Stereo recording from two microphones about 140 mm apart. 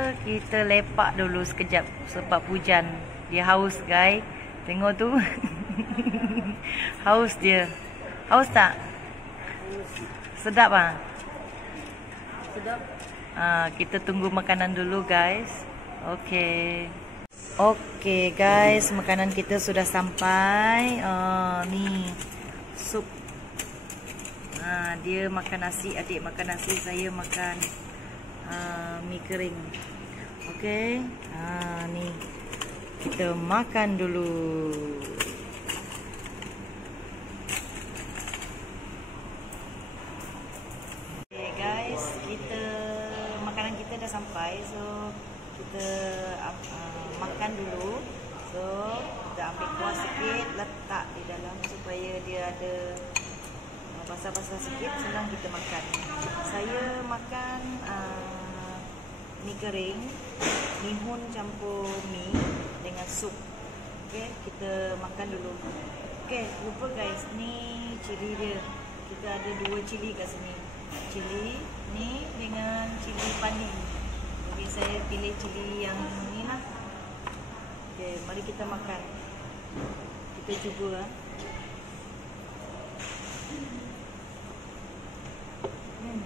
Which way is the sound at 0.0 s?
20° right (ahead or behind).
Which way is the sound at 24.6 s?
5° right (ahead or behind).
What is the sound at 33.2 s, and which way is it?
Speech, 10° right (ahead or behind).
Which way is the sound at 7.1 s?
20° right (ahead or behind).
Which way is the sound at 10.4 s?
15° right (ahead or behind).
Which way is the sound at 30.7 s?
5° right (ahead or behind).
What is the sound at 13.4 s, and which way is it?
Speech, 20° right (ahead or behind).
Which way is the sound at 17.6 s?
5° right (ahead or behind).